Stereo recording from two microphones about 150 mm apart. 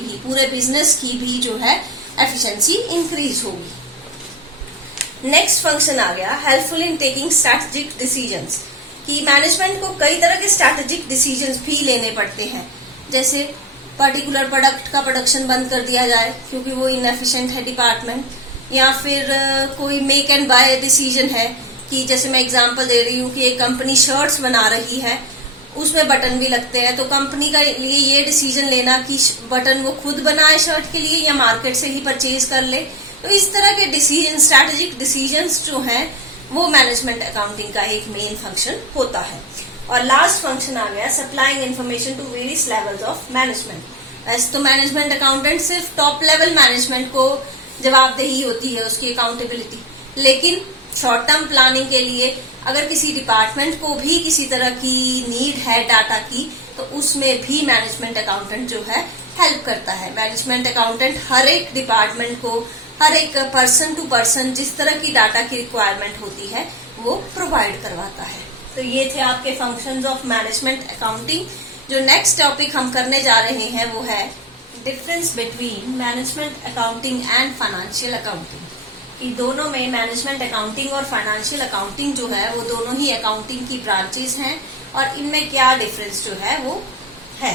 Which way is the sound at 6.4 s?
20° right (ahead or behind).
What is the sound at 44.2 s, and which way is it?
A woman's voice, 20° right (ahead or behind).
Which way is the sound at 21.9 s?
20° right (ahead or behind).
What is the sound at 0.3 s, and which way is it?
Speech, 25° right (ahead or behind).